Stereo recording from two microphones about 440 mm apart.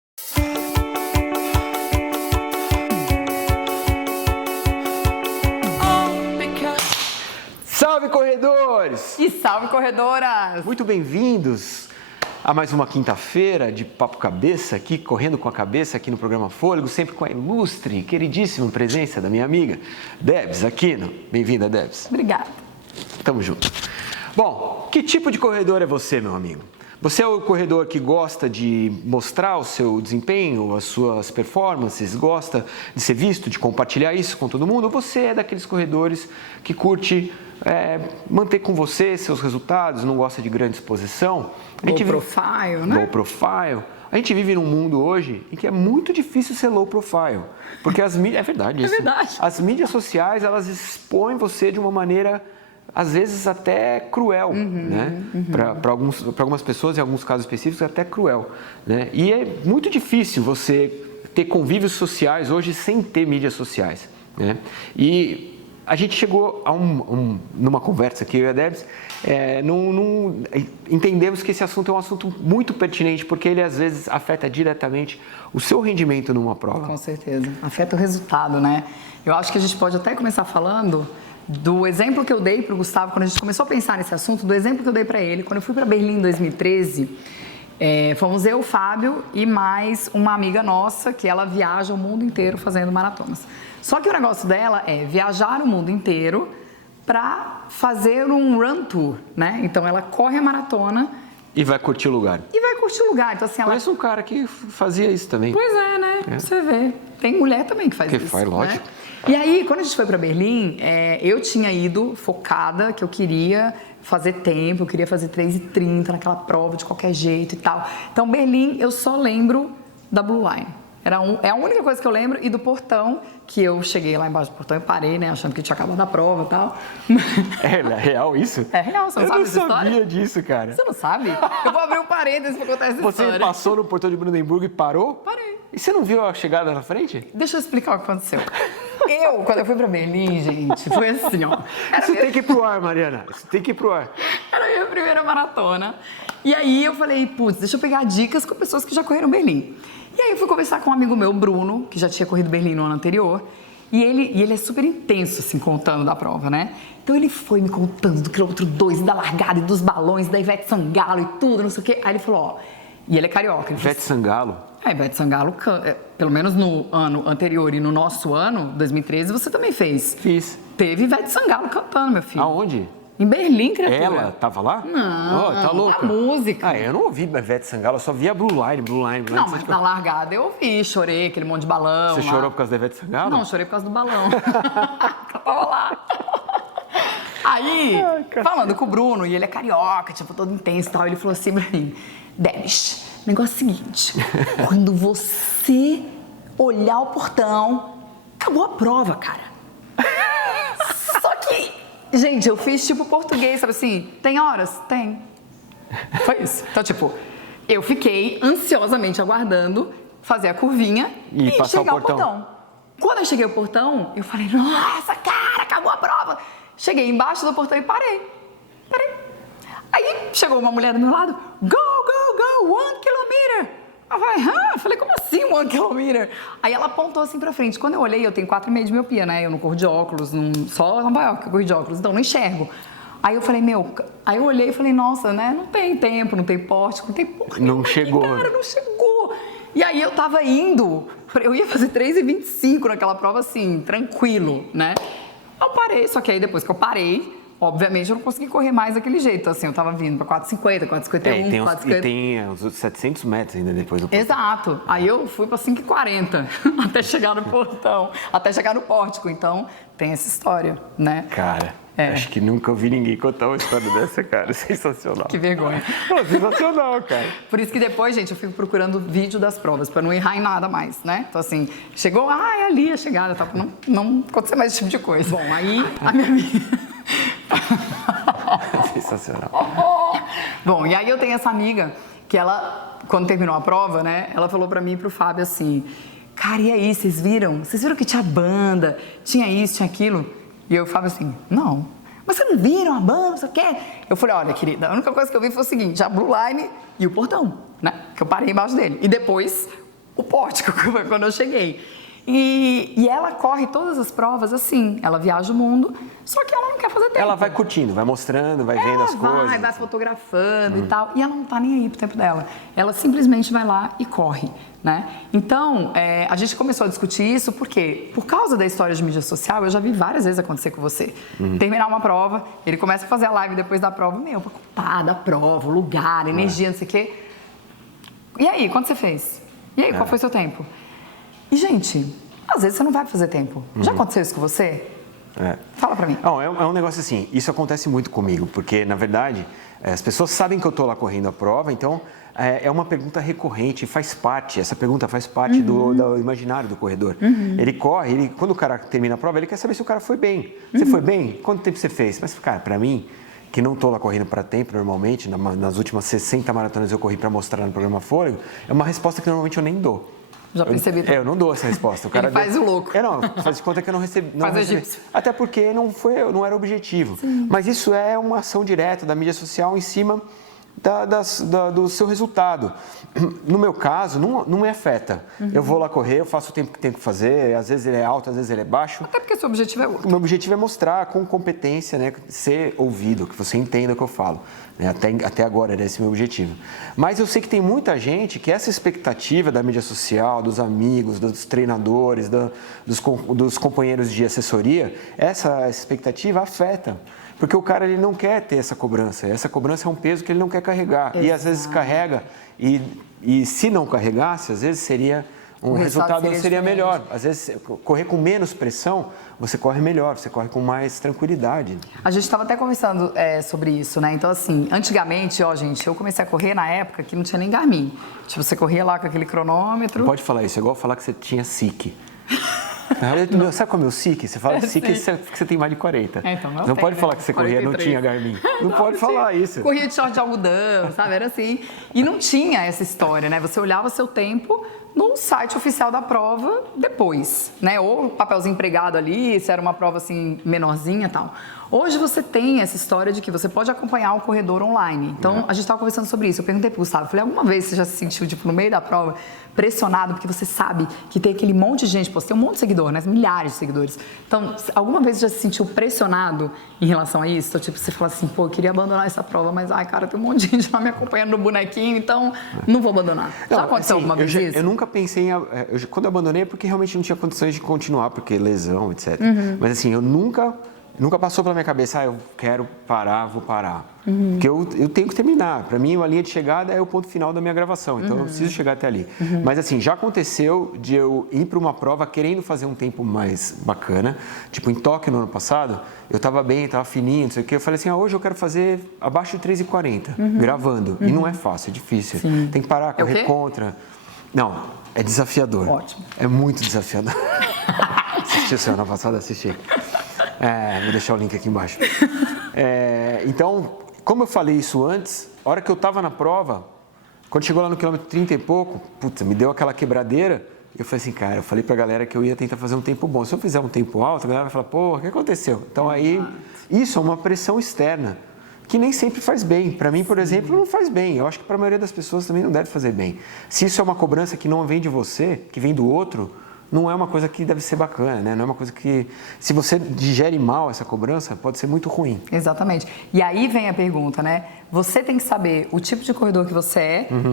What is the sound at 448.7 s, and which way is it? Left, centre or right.
A man's voice, left.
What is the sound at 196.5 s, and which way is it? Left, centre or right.
A woman's voice, left.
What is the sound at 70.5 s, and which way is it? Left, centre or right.
Speech, right.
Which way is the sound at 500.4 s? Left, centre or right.
Right.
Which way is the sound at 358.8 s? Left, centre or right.
Right.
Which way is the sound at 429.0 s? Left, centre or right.
Right.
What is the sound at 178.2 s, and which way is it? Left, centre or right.
Speech, right.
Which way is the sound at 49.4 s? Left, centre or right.
Right.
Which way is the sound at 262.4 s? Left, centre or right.
Right.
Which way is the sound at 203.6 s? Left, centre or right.
Left.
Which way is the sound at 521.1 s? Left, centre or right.
Right.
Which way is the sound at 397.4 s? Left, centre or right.
Right.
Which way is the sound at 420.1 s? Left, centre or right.
Right.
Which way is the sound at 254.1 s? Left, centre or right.
Left.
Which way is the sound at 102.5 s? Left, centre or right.
Left.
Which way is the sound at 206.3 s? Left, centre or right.
Left.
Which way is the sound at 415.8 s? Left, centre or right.
Left.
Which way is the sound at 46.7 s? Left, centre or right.
Right.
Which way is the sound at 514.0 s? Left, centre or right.
Right.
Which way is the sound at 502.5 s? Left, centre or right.
Right.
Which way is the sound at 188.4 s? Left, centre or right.
Left.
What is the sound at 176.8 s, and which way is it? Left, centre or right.
Speech, right.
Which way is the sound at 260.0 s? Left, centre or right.
Left.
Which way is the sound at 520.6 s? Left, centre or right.
Right.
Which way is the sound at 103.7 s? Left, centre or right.
Right.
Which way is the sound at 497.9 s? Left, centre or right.
Left.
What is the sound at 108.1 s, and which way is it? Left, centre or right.
Speech, right.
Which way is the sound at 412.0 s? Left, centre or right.
Left.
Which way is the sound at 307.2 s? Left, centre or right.
Right.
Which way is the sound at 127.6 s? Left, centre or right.
Right.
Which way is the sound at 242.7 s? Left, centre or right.
Left.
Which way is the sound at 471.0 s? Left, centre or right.
Right.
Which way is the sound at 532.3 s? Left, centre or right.
Left.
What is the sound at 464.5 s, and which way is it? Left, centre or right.
Speech, right.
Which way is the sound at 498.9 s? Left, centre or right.
Right.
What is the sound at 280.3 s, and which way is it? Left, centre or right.
A woman's voice, left.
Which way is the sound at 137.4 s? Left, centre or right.
Left.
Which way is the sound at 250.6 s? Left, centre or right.
Left.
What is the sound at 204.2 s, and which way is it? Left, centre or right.
A woman's voice, left.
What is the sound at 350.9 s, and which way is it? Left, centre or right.
Speech, right.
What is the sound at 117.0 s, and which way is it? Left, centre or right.
A woman's voice, left.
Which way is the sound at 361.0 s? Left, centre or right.
Right.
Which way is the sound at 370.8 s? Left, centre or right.
Right.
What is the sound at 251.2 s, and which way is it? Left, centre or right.
Speech, right.